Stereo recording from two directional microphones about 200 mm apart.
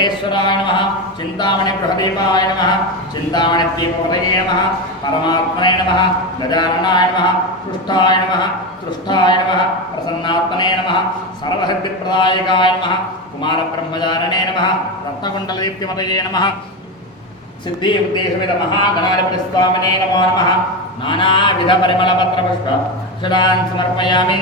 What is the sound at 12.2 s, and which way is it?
Speech, 25° left (ahead or behind).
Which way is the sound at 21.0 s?
25° left (ahead or behind).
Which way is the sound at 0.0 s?
25° left (ahead or behind).